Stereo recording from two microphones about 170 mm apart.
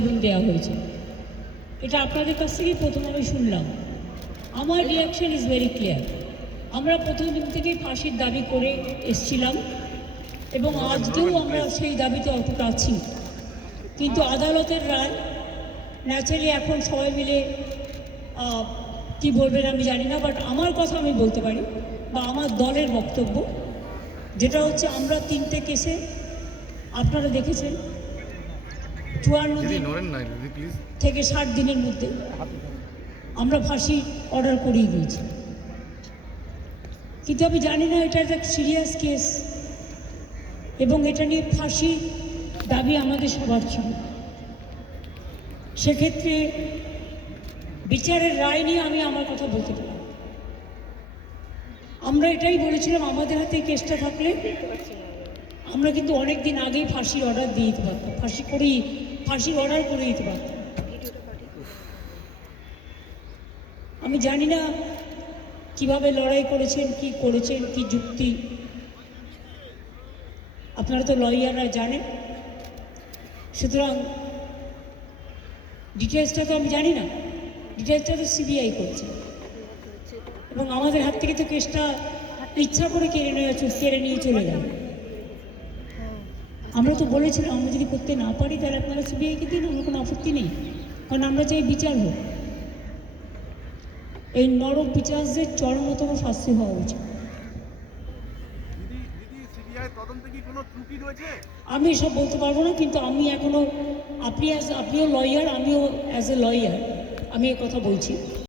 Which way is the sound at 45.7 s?
30° left (ahead or behind).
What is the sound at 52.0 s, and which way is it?
A woman's voice, 30° left (ahead or behind).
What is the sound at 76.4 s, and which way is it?
A man's voice, 30° left (ahead or behind).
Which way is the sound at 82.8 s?
30° left (ahead or behind).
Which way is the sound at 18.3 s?
30° left (ahead or behind).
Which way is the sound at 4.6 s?
30° left (ahead or behind).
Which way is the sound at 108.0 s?
55° left (ahead or behind).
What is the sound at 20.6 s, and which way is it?
A woman's voice, 30° left (ahead or behind).